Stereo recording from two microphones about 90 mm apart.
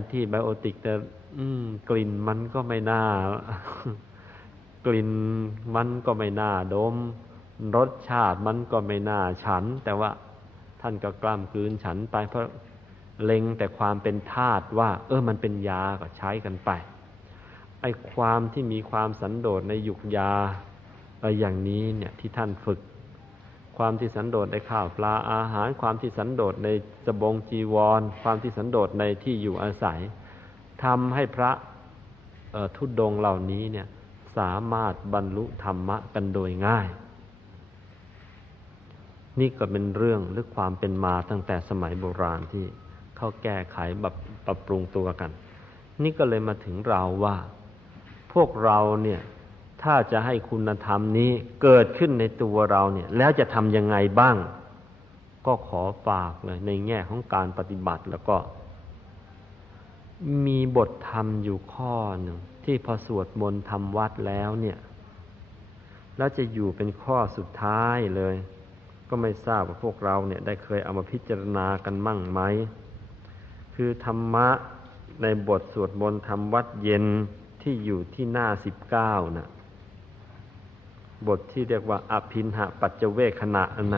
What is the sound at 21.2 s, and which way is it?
A man's voice, 30° right (ahead or behind).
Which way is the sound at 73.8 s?
25° right (ahead or behind).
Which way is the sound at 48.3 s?
25° right (ahead or behind).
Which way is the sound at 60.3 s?
20° right (ahead or behind).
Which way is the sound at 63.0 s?
25° right (ahead or behind).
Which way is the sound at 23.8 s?
20° right (ahead or behind).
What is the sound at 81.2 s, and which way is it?
A man's voice, 30° right (ahead or behind).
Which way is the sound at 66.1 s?
30° right (ahead or behind).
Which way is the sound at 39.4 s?
25° right (ahead or behind).